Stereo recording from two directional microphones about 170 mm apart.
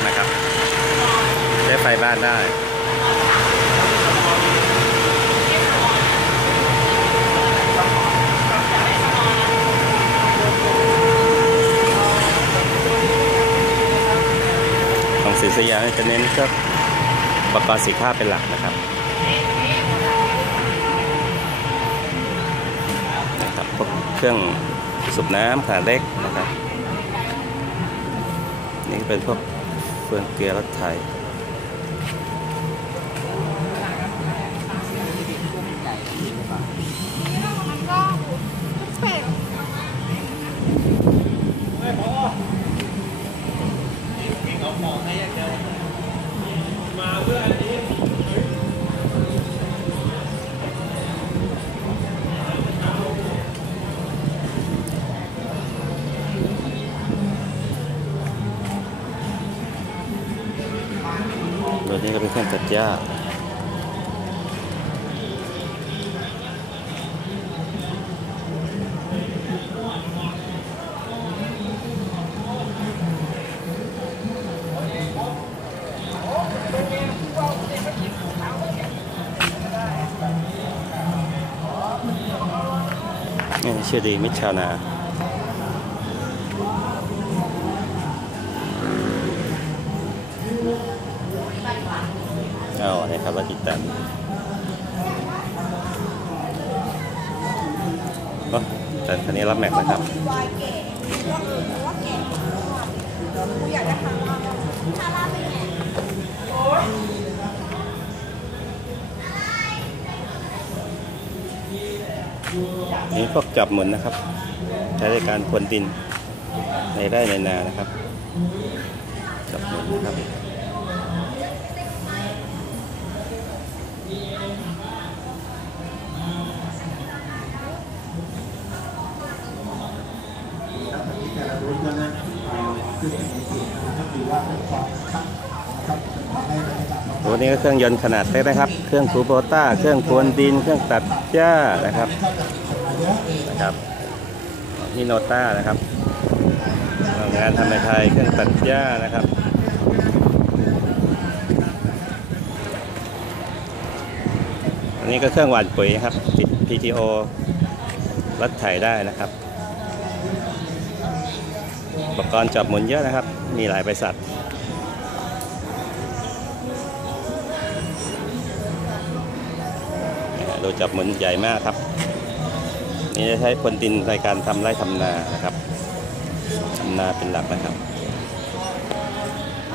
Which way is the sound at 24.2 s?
20° right (ahead or behind).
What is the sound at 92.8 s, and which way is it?
Speech, 20° right (ahead or behind).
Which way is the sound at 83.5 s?
15° right (ahead or behind).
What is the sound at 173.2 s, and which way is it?
Speech, 10° right (ahead or behind).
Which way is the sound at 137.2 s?
15° right (ahead or behind).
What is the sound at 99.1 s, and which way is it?
Speech, 15° right (ahead or behind).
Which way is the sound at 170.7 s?
15° right (ahead or behind).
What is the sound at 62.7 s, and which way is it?
Speech, 25° right (ahead or behind).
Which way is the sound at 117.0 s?
35° right (ahead or behind).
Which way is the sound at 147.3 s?
20° right (ahead or behind).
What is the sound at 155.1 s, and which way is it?
Speech, 20° right (ahead or behind).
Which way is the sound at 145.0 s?
10° right (ahead or behind).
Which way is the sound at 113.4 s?
35° right (ahead or behind).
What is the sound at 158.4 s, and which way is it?
Speech, 20° right (ahead or behind).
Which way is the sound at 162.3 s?
15° right (ahead or behind).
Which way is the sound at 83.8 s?
25° right (ahead or behind).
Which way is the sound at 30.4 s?
20° right (ahead or behind).